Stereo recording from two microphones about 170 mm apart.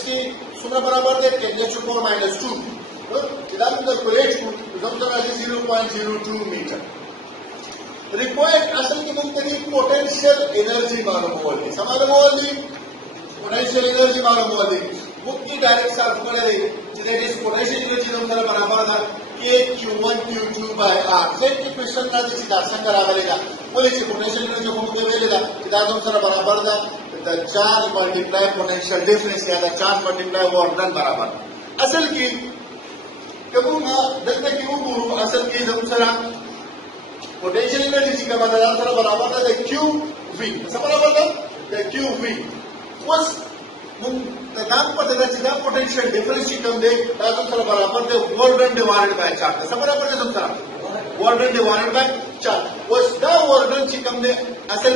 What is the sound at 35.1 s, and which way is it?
Speech, 10° right (ahead or behind).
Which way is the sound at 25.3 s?
30° right (ahead or behind).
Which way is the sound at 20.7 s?
35° right (ahead or behind).